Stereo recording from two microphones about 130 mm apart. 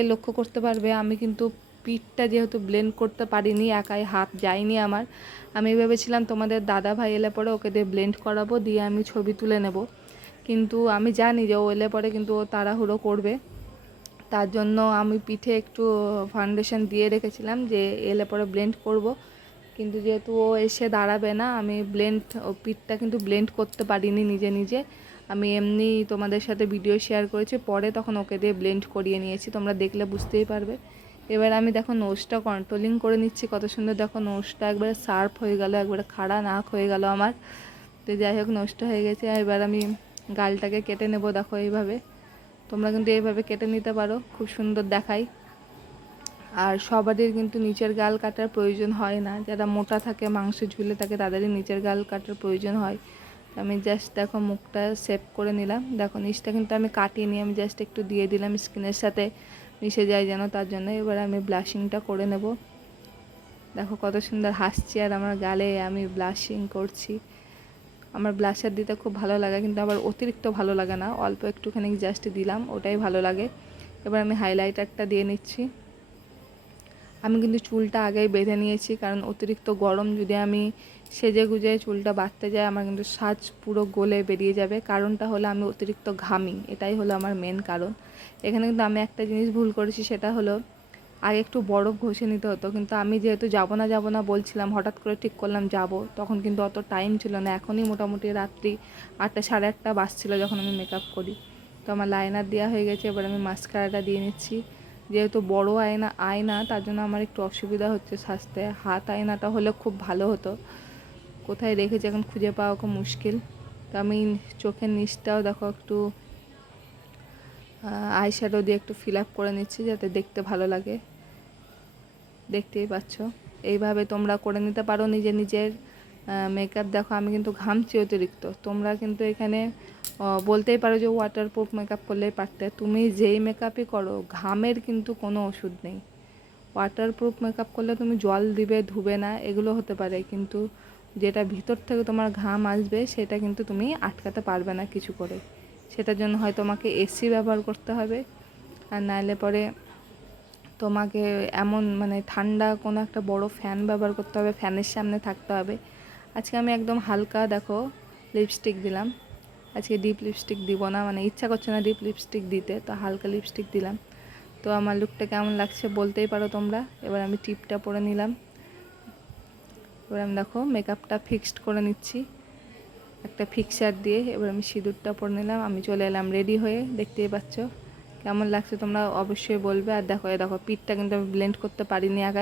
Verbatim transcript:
লক্ষ্য করতে পারবে আমি কিন্তু পিঠটা যেহেতু ব্লেন্ড করতে পারিনি, একাই হাত যায়নি আমার। আমি ভেবেছিলাম তোমাদের দাদা ভাই এলে পরে ওকে দিয়ে ব্লেন্ড করাবো, দিয়ে আমি ছবি তুলে নেব, কিন্তু আমি জানি যে ও এলে পরে কিন্তু ও তাড়াহুড়ো করবে, তার জন্য আমি পিঠে একটু ফাউন্ডেশন দিয়ে রেখেছিলাম যে এলে পরে ব্লেন্ড করব। কিন্তু যেহেতু ও এসে দাঁড়াবে না, আমি ব্লেন্ড ও পিঠটা কিন্তু ব্লেন্ড করতে পারিনি নিজে নিজে। আমি এমনি তোমাদের সাথে ভিডিও শেয়ার করেছি, পরে তখন ওকে দিয়ে ব্লেন্ড করিয়ে নিয়েছি, তোমরা দেখলে বুঝতেই পারবে। এবার আমি দেখো নোজটা কন্ট্রোলিং করে নিচ্ছি, কত সুন্দর দেখো নোজটা একবারে শার্প হয়ে গেল, একবারে খাড়া নাক হয়ে গেল আমার। তো যাই হোক নোজটা হয়ে গেছে, এবার আমি গালটাকে কেটে নেব। দেখো এইভাবে তোমরা কিন্তু এইভাবে কেটে নিতে পারো, খুব সুন্দর দেখায়। আর সবারই কিন্তু নিচের গাল কাটার প্রয়োজন হয় না, যারা মোটা থাকে মাংস ঝুলে থাকে তাদেরই নিচের গাল কাটার প্রয়োজন হয়। আমি জাস্ট দেখো মুখটা সেভ করে নিলাম। দেখো নিচটা কিন্তু আমি কাটিনি, আমি জাস্ট একটু দিয়ে দিলাম স্কিনের সাথে মিশে যায় যেন, তার জন্য। এবার আমি ব্লাশিংটা করে নেব। দেখো কত সুন্দর হাসছি আর আমার গালে আমি ব্লাশিং করছি। আমার ব্লাশার দিতে খুব ভালো লাগে, কিন্তু আবার অতিরিক্ত ভালো লাগে না, অল্প একটুখানি জাস্ট দিলাম, ওটাই ভালো লাগে। এবার আমি হাইলাইটারটা দিয়ে নিচ্ছি। আমি কিন্তু চুলটা আগেই বেঁধে নিয়েছি, কারণ অতিরিক্ত গরম যদি আমি সেজে গুজে চুলটা বাঁধতে যাই আমার কিন্তু সাজ পুরো গলে বেরিয়ে যাবে। কারণটা হলো আমি অতিরিক্ত ঘামি, এটাই হলো আমার মেন কারণ। এখানে কিন্তু আমি একটা জিনিস ভুল করেছি, সেটা হলো আগে একটু বরফ ঘষে নিতে হতো, কিন্তু আমি যেহেতু যাবো না যাবো না বলছিলাম, হঠাৎ করে ঠিক করলাম যাব, তখন কিন্তু অত টাইম ছিল না। এখনই মোটামুটি রাত্রি আটটা সাড়ে আটটা বাজছিল যখন আমি মেকআপ করি। তো আমার লাইনার দেওয়া হয়ে গেছে, এবার আমি মাস্কারাটা দিয়ে নিচ্ছি। যেহেতু বড় আয়না আয়না তার জন্য আমার একটু অসুবিধা হচ্ছে সাজতে। হাত আয়নাটা হলে খুব ভালো হতো, কোথায় রেখেছি এখন খুঁজে পাওয়া খুব মুশকিল। তো আমি চোখের নিচটাও দেখো একটু আইশ্যাডো দিয়ে একটু ফিল আপ করে নিচ্ছি, যাতে দেখতে ভালো লাগে। দেখতেই পাচ্ছ, এইভাবে তোমরা করে নিতে পারো নিজে নিজের মেকআপ। দেখো আমি কিন্তু ঘামছি অতিরিক্ত, তোমরা কিন্তু এখানে বলতেই পারো যে ওয়াটারপ্রুফ মেকআপ করলেই পারতে। তুমি যেই মেকআপই করো ঘামের কিন্তু কোনো ওষুধ নেই। ওয়াটারপ্রুফ মেকআপ করলে তুমি জল দিবে, ধুবে না, এগুলো হতে পারে, কিন্তু যেটা ভিতর থেকে তোমার ঘাম আসবে সেটা কিন্তু তুমি আটকাতে পারবে না কিছু করে। সেটার জন্য হয় তোমাকে এসি ব্যবহার করতে হবে, আর নাইলে পরে তোমাকে এমন মানে ঠান্ডা কোনো একটা বড় ফ্যান ব্যবহার করতে হবে, ফ্যানের সামনে থাকতে হবে। আজকে আমি একদম হালকা দেখো লিপস্টিক দিলাম, আজকে ডিপ লিপস্টিক দিব না, মানে ইচ্ছা করছে না ডিপ লিপস্টিক দিতে, তো হালকা লিপস্টিক দিলাম। তো আমার লুকটা কেমন লাগছে বলতেই পারো তোমরা। এবার আমি টিপটা পরে নিলাম, এবার আমি দেখো মেকআপটা ফিক্সড করে নিচ্ছি একটা ফিক্সার দিয়ে। এবার আমি সিঁদুরটা পরে নিলাম, আমি চলে এলাম রেডি হয়ে। দেখতেই পাচ্ছ কেমন লাগছে তোমরা অবশ্যই বলবে। আর দেখো এ দেখো পিঠটা কিন্তু আমি ব্লেন্ড করতে পারিনি আগে।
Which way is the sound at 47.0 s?
20° right (ahead or behind).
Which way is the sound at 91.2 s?
20° right (ahead or behind).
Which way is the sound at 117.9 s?
20° right (ahead or behind).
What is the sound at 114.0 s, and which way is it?
Speech, 15° right (ahead or behind).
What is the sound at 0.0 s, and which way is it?
Speech, 10° right (ahead or behind).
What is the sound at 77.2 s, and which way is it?
A woman's voice, 15° right (ahead or behind).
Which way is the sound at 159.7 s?
15° right (ahead or behind).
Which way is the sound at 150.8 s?
15° right (ahead or behind).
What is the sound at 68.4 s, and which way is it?
A woman's voice, 15° right (ahead or behind).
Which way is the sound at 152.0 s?
20° right (ahead or behind).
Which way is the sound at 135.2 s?
Centre (ahead or behind).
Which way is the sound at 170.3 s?
15° right (ahead or behind).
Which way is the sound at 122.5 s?
20° right (ahead or behind).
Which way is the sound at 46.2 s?
20° right (ahead or behind).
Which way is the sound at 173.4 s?
15° right (ahead or behind).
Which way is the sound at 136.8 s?
15° right (ahead or behind).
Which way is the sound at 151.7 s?
5° right (ahead or behind).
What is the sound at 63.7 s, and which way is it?
A woman's voice, 15° right (ahead or behind).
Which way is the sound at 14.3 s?
20° right (ahead or behind).